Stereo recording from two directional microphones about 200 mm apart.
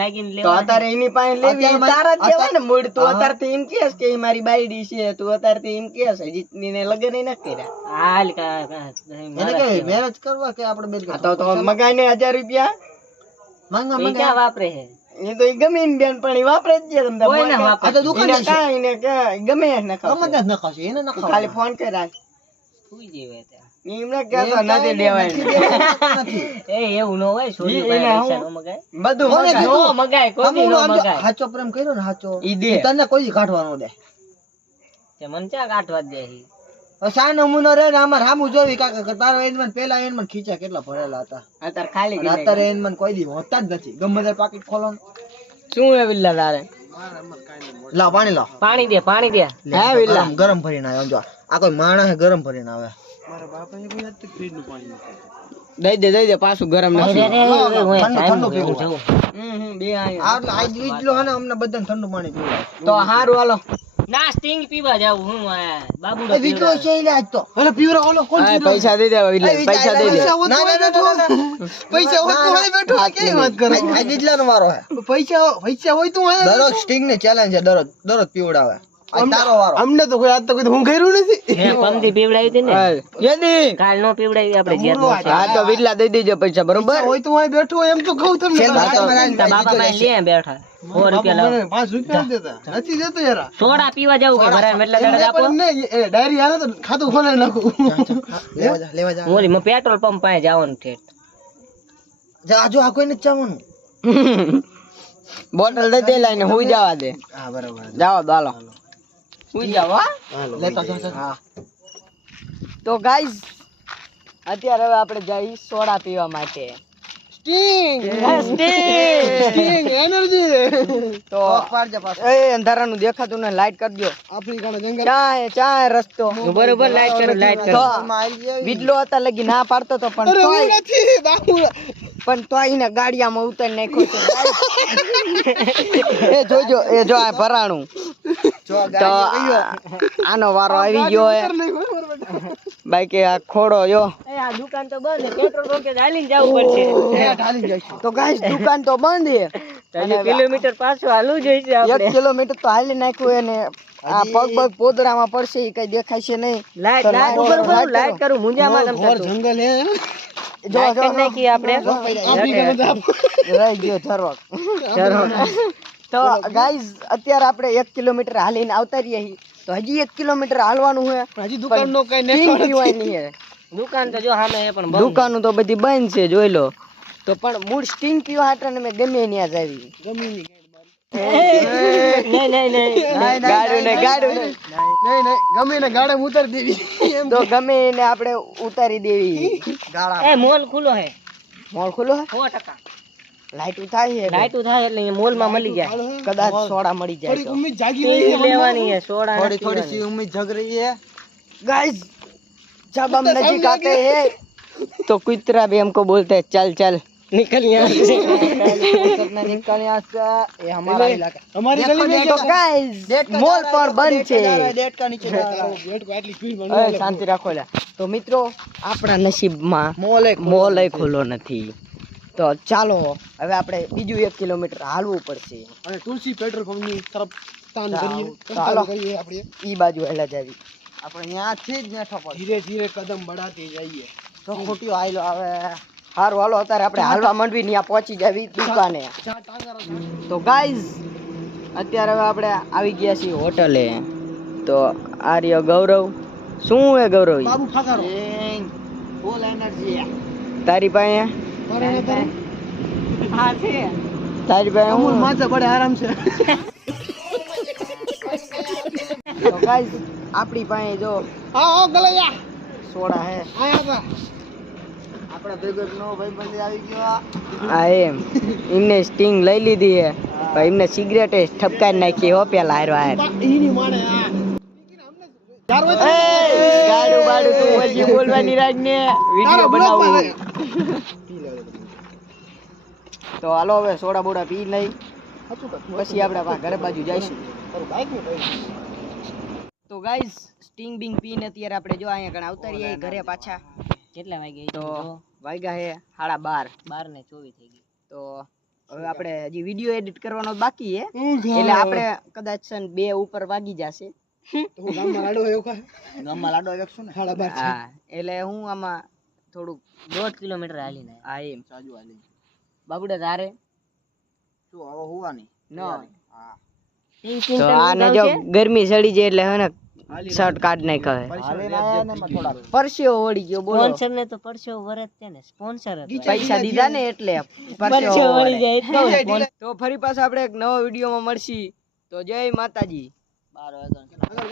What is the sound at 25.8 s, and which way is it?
Speech, 15° left (ahead or behind).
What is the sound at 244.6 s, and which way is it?
Speech, 10° left (ahead or behind).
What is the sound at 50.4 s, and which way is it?
Speech, 65° left (ahead or behind).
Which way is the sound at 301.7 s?
5° left (ahead or behind).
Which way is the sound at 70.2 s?
15° left (ahead or behind).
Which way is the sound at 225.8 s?
30° left (ahead or behind).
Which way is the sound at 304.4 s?
30° left (ahead or behind).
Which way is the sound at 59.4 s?
5° left (ahead or behind).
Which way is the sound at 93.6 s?
55° right (ahead or behind).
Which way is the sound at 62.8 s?
20° left (ahead or behind).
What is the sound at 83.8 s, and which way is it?
Speech, 45° right (ahead or behind).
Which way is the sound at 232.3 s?
30° left (ahead or behind).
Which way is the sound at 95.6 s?
5° left (ahead or behind).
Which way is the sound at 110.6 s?
25° right (ahead or behind).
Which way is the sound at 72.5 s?
5° left (ahead or behind).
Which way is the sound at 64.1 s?
50° left (ahead or behind).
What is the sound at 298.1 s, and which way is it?
Speech, centre (ahead or behind).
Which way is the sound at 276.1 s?
Centre (ahead or behind).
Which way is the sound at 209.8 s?
20° right (ahead or behind).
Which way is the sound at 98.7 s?
45° left (ahead or behind).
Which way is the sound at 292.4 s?
35° left (ahead or behind).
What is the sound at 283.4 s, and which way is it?
Speech, 5° left (ahead or behind).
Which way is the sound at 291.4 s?
15° left (ahead or behind).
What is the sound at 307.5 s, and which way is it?
Speech, 5° left (ahead or behind).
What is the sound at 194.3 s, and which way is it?
Speech, 25° right (ahead or behind).